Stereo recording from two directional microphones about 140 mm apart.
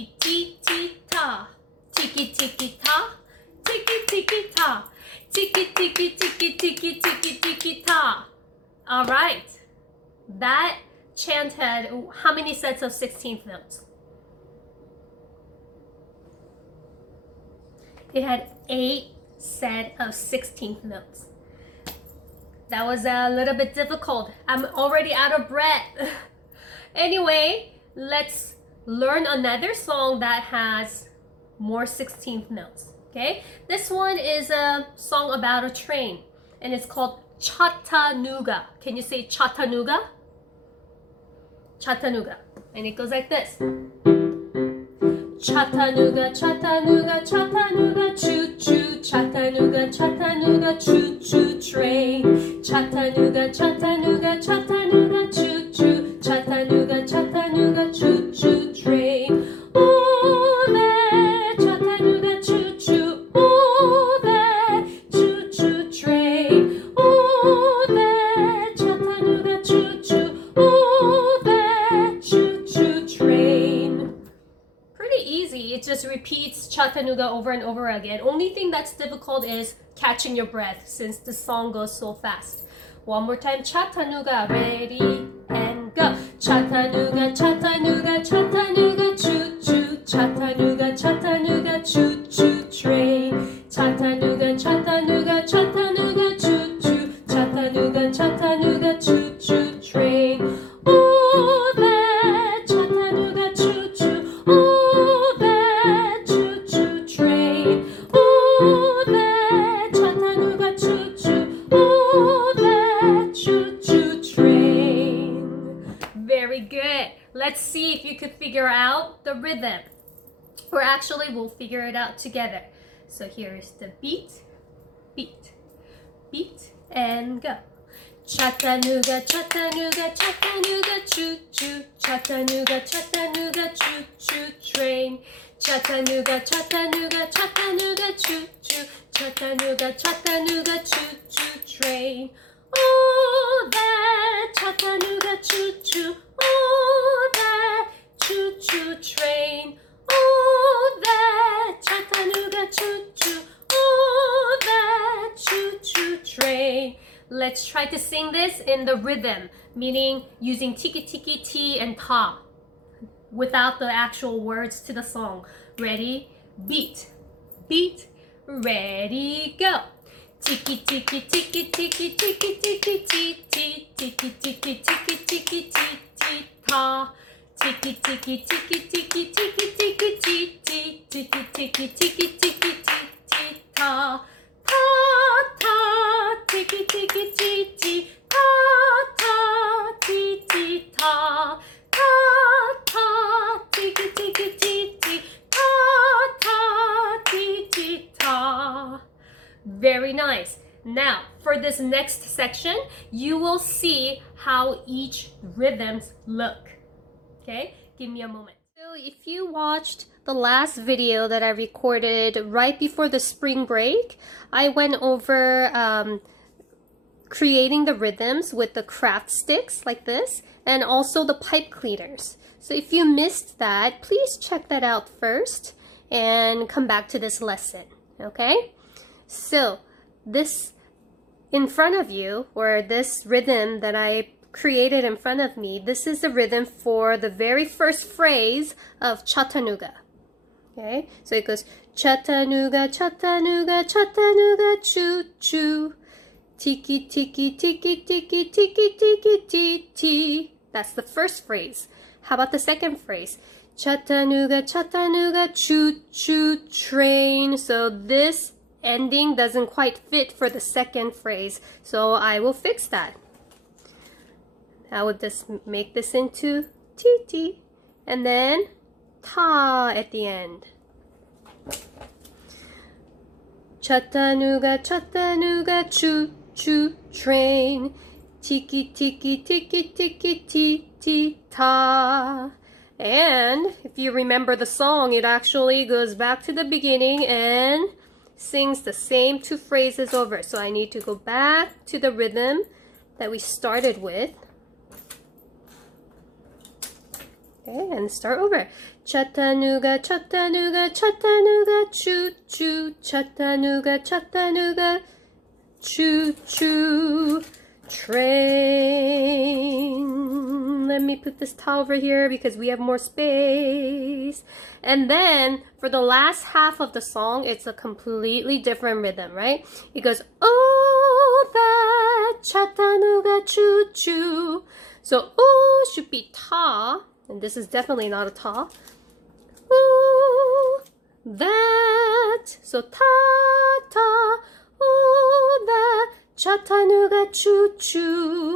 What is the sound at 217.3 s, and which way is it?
A woman's voice, 20° right (ahead or behind).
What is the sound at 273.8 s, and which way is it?
A woman's voice, 25° right (ahead or behind).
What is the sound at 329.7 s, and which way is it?
Humming, 25° right (ahead or behind).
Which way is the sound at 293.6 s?
20° right (ahead or behind).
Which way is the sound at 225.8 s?
25° right (ahead or behind).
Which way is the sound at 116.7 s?
5° right (ahead or behind).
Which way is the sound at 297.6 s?
25° right (ahead or behind).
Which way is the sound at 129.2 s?
Centre (ahead or behind).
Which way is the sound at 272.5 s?
20° right (ahead or behind).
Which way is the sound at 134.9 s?
10° right (ahead or behind).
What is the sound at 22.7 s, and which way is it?
A woman's voice, 10° right (ahead or behind).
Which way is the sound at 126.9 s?
10° right (ahead or behind).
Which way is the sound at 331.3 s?
30° right (ahead or behind).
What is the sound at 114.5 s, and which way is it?
Music, 20° right (ahead or behind).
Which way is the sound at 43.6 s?
25° left (ahead or behind).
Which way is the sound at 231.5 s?
20° right (ahead or behind).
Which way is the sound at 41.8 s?
10° right (ahead or behind).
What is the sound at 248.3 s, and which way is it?
Speech, 20° right (ahead or behind).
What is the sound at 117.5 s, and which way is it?
A woman's voice, 15° right (ahead or behind).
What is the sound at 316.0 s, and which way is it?
Speech, 20° right (ahead or behind).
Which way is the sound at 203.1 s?
10° right (ahead or behind).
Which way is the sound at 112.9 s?
20° left (ahead or behind).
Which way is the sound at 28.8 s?
10° right (ahead or behind).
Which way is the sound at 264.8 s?
25° right (ahead or behind).